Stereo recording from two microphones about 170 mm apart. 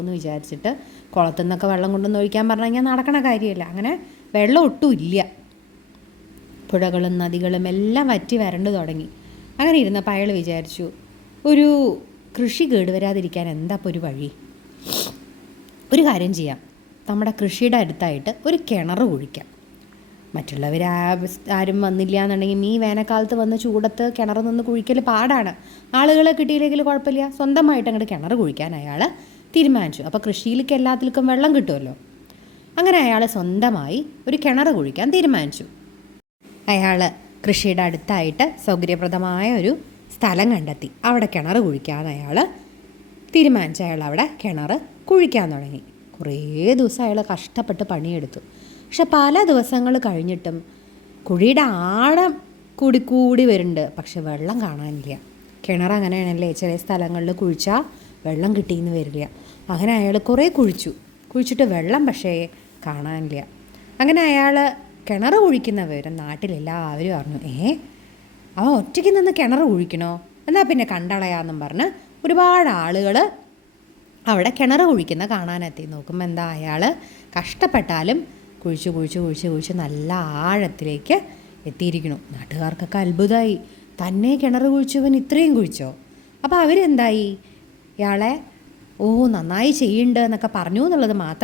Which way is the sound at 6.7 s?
40° left (ahead or behind).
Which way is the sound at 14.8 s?
30° left (ahead or behind).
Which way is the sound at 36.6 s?
40° left (ahead or behind).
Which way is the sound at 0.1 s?
40° left (ahead or behind).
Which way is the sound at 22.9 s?
40° left (ahead or behind).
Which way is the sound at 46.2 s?
40° left (ahead or behind).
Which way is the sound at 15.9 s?
40° left (ahead or behind).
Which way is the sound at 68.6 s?
40° left (ahead or behind).